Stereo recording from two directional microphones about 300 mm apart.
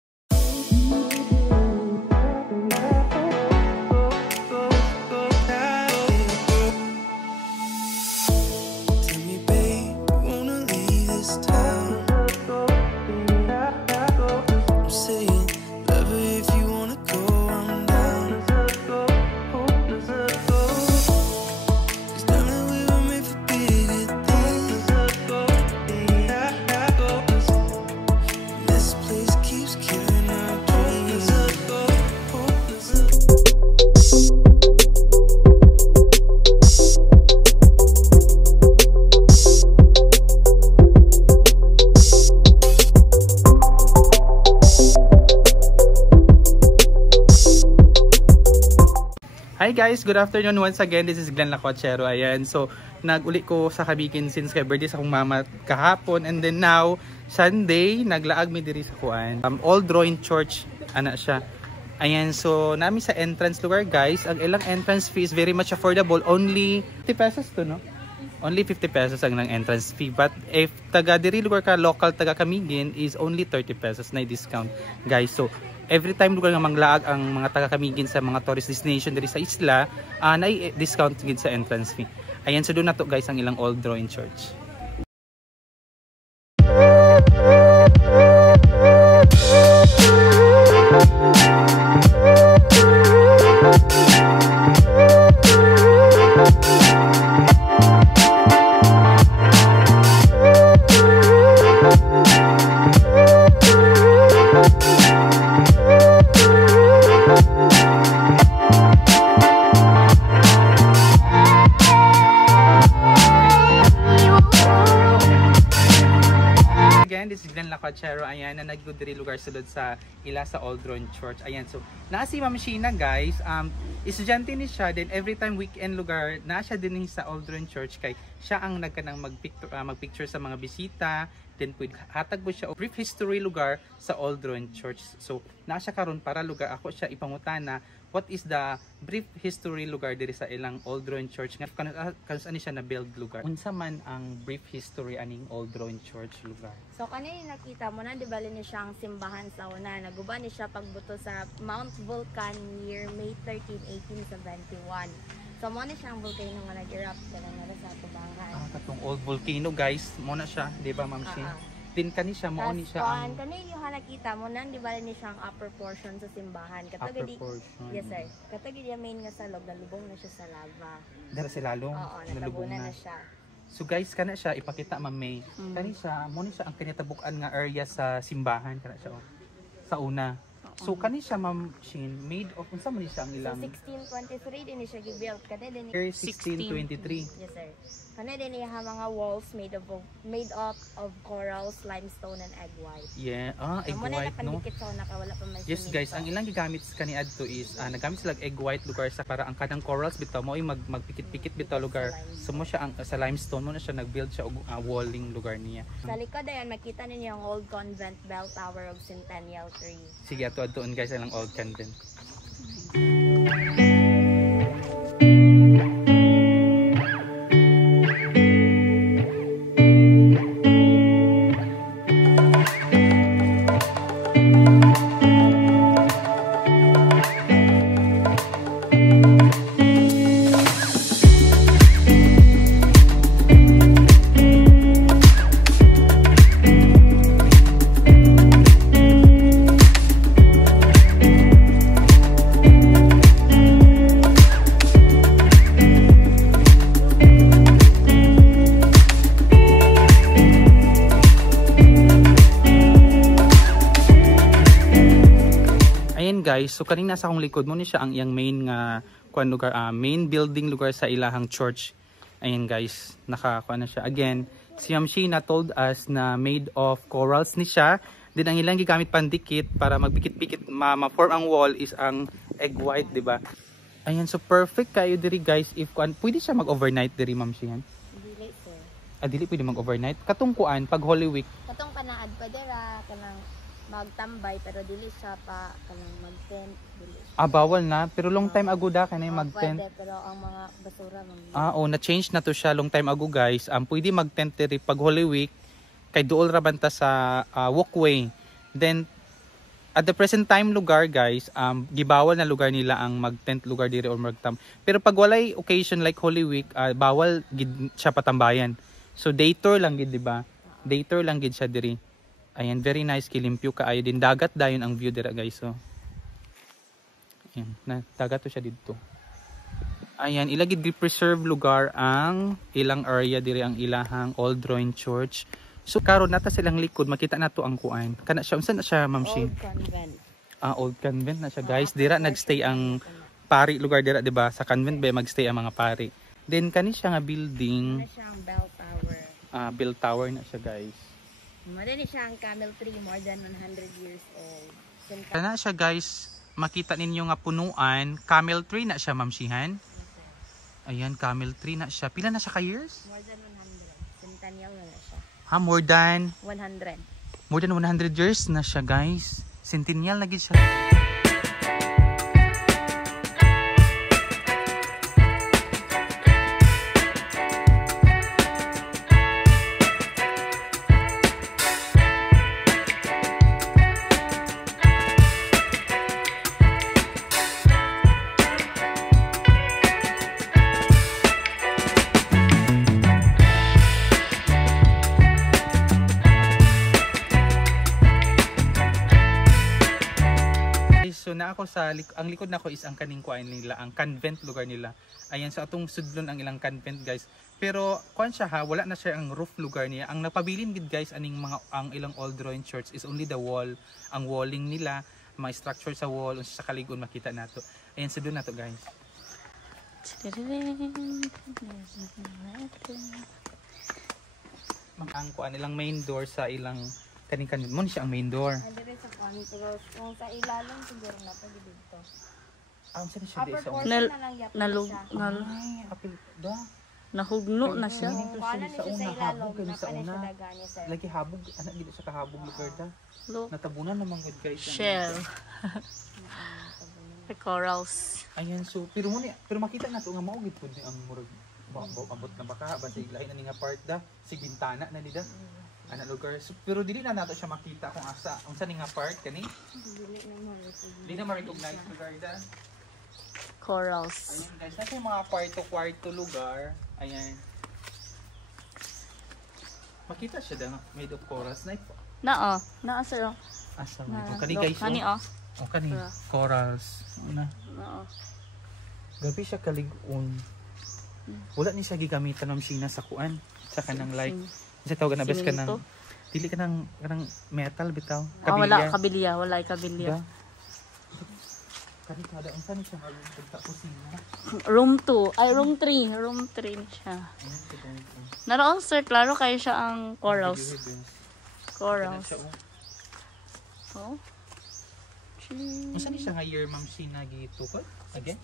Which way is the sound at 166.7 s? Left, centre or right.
Centre.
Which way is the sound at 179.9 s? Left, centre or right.
Centre.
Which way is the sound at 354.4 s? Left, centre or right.
Right.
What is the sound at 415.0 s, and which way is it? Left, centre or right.
Speech, centre.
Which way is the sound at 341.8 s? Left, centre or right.
Left.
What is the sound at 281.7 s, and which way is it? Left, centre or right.
Speech, centre.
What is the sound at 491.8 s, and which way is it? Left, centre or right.
Speech, centre.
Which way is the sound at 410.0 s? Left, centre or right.
Centre.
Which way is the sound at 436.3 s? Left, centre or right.
Centre.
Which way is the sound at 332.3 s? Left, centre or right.
Centre.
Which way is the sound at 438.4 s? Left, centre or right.
Centre.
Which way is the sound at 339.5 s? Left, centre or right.
Centre.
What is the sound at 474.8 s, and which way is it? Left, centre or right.
Speech, centre.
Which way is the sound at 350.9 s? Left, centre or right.
Centre.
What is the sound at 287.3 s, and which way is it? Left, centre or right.
Speech, centre.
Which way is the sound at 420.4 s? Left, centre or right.
Centre.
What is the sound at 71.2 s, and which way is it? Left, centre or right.
A man's voice, centre.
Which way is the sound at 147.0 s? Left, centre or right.
Centre.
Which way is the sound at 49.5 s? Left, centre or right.
Centre.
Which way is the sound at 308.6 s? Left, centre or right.
Centre.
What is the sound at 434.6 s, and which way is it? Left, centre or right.
Speech, centre.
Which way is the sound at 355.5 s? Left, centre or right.
Centre.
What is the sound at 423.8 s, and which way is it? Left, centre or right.
Speech, centre.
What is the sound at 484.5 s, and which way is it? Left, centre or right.
Speech, centre.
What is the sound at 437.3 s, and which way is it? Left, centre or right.
Speech, centre.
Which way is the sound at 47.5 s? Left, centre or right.
Centre.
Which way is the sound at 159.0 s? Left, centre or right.
Centre.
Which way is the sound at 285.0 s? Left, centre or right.
Centre.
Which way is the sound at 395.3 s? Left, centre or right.
Centre.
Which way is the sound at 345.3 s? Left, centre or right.
Centre.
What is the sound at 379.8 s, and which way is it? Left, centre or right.
Music, centre.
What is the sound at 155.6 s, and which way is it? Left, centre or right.
A woman's voice, centre.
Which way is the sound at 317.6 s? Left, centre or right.
Centre.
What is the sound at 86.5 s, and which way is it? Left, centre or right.
Music, centre.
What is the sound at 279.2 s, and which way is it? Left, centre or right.
Speech, centre.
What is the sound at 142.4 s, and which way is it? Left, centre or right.
A woman's voice, centre.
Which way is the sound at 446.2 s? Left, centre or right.
Centre.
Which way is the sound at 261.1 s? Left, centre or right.
Centre.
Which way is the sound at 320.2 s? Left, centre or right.
Centre.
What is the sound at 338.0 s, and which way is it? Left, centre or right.
Speech, left.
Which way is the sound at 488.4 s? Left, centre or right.
Centre.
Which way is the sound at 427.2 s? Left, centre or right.
Centre.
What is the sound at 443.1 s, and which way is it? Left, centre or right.
Speech, centre.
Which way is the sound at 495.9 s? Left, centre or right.
Left.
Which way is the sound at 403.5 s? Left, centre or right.
Centre.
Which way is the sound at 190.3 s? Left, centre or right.
Centre.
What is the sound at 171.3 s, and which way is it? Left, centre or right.
Speech, centre.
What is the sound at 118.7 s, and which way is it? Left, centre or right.
Speech, centre.